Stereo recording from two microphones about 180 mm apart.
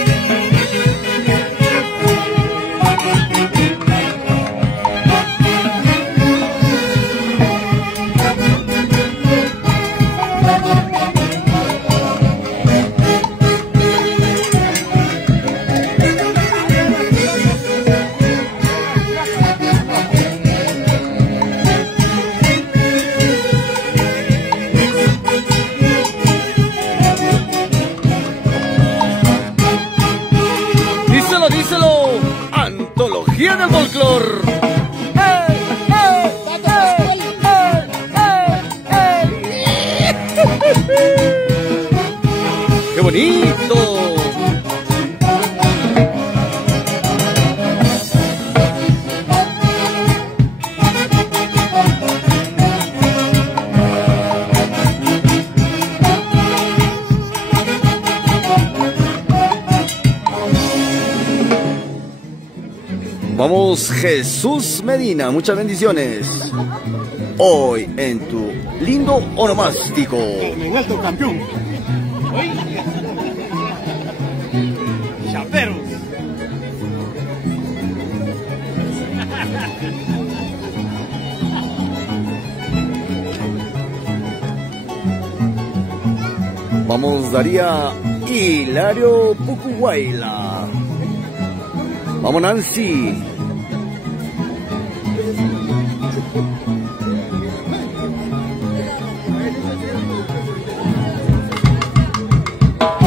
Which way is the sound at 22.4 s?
60° right (ahead or behind).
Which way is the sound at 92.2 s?
10° right (ahead or behind).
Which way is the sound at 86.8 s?
15° right (ahead or behind).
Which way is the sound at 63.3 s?
Centre (ahead or behind).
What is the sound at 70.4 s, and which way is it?
Speech, 25° right (ahead or behind).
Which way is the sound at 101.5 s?
Centre (ahead or behind).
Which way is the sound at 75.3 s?
Centre (ahead or behind).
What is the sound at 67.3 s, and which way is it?
Speech, centre (ahead or behind).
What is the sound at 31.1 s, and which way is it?
Music, 10° right (ahead or behind).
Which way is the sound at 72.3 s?
45° left (ahead or behind).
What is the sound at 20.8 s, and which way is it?
Music, 75° right (ahead or behind).